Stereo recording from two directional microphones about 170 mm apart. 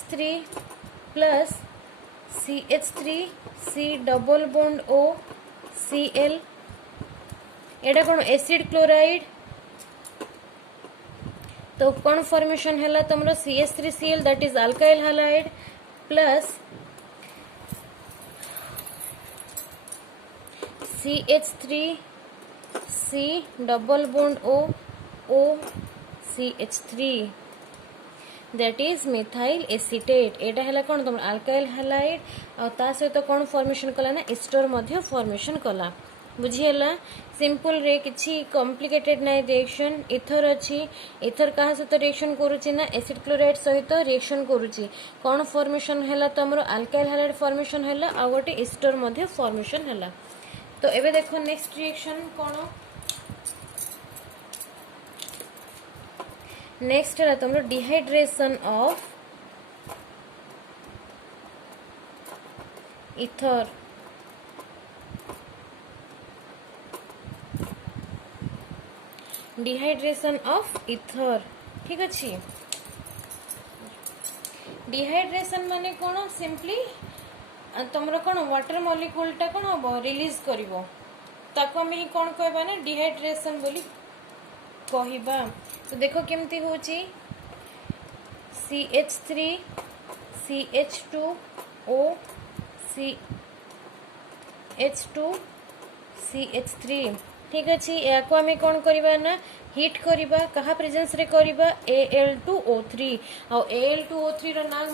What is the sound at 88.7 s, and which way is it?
A woman's voice, 45° right (ahead or behind).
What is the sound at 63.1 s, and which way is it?
Speech, 45° right (ahead or behind).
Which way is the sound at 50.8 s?
55° right (ahead or behind).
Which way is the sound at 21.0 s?
30° right (ahead or behind).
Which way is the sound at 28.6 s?
35° right (ahead or behind).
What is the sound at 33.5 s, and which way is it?
A woman's voice, 35° right (ahead or behind).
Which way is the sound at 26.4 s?
25° right (ahead or behind).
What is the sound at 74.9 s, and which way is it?
A woman's voice, 45° right (ahead or behind).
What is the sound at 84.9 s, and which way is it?
A woman's voice, 40° right (ahead or behind).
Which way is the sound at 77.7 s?
40° right (ahead or behind).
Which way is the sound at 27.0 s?
45° right (ahead or behind).